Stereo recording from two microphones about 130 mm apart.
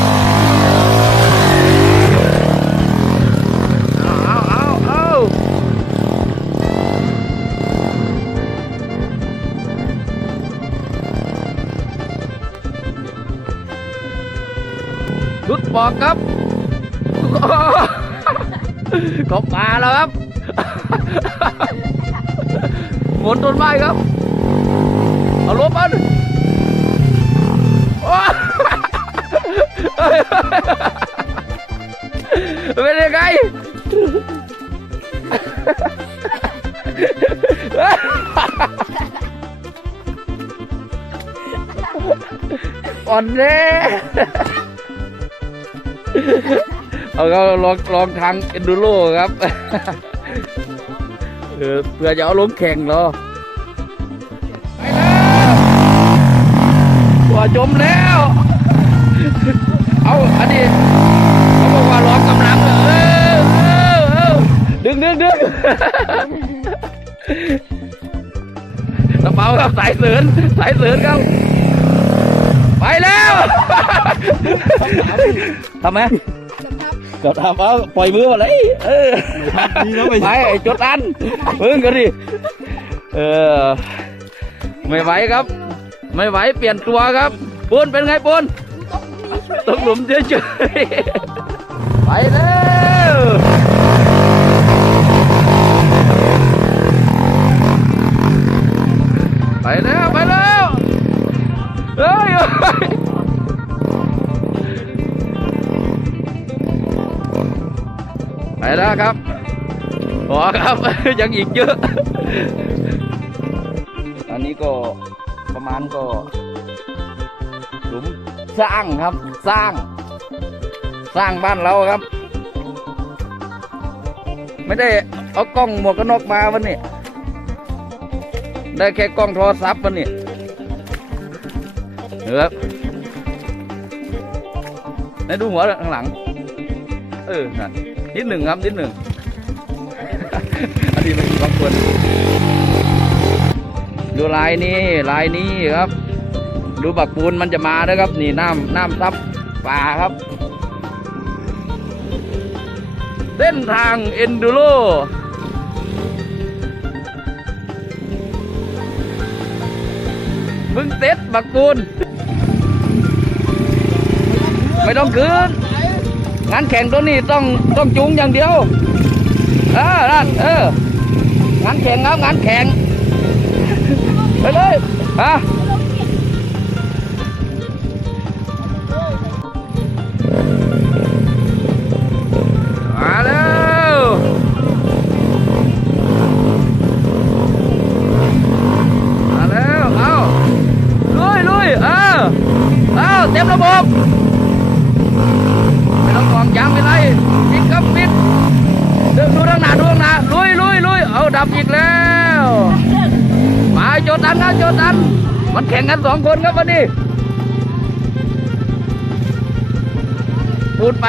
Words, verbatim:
รุดปอกครับกบปลาแล้วครับหมดต้นไม้ครับเอาลบมันเป็นยังไงอ่อนแน่เอาเราลองลองทางเอนดูโรครับเออเพื่อจะเอาลงแข่งเหรอไปแล้วตัวจมแล้วเอาอันนี้เขาบอกว่าร้อนกำลังเออเออเออดึงดึงดึงกระเป๋าครับสายเสริญสายเสริญครับไปแล้วทำไมจดทำเอาปล่อยมือมาเลยเออไปจดอันเพิ่งกันดิเออไม่ไหวครับไม่ไหวเปลี่ยนตัวครับปูนเป็นไงปูนตกหลุมเฉยๆไปแล้วไปแล้วไปแล้วเฮ้ยไปแล้วครับอ๋อครับยังอีกเยอะอันนี้ก็ประมาณก็หลุมสร้างครับสร้างสร้างบ้านเราครับไม่ได้เอากล้องหมวกกันน็อกมาวันนี้ได้แค่กล้องโทรศัพท์วันนี้ครับให้ดูหัวข้างหลังเออนั่นนิดหนึ่งครับนิดหนึ่งอันนี้มันบางคนดูลายนี้ลายนี้ครับดูบักปูนมันจะมานะครับนี่น้ำน้ำซับป่าครับเส้นทางเอนดูโรมึงเต็ดบักปูนไม่ต้องคืนงานแข่งตัวนี้ต้องต้องจูงอย่างเดียวเออนั่นเอองานแข่งครับงานแข่งไปเลยฮะมาแล้วมาแล้วเอาลุยลุยเออเอาเต็มระบบไม่ต้องห่วงยางไม่ไรปิดครับปิดดูดูทางหน้าดูทางหน้าลุยลุยลุยเอาดับอีกแล้วมาโจดันนะโจดันมันแข่งกันสองคนครับวันนี้ปูนไป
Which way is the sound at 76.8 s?
60° right (ahead or behind).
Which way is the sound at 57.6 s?
5° left (ahead or behind).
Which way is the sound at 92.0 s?
30° left (ahead or behind).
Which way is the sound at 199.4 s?
10° left (ahead or behind).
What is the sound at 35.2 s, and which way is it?
Music, 35° right (ahead or behind).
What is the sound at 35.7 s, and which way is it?
Music, 20° right (ahead or behind).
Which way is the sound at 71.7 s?
30° right (ahead or behind).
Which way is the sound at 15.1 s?
Centre (ahead or behind).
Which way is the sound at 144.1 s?
5° left (ahead or behind).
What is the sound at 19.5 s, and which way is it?
Speech, 10° left (ahead or behind).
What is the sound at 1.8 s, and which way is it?
Vehicle, 10° right (ahead or behind).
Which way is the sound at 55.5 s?
20° right (ahead or behind).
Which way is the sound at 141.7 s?
30° right (ahead or behind).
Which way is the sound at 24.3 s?
15° right (ahead or behind).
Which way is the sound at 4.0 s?
10° left (ahead or behind).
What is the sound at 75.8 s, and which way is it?
Speech, 25° right (ahead or behind).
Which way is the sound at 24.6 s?
10° right (ahead or behind).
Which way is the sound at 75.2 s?
15° right (ahead or behind).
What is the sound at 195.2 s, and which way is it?
Vehicle, 35° right (ahead or behind).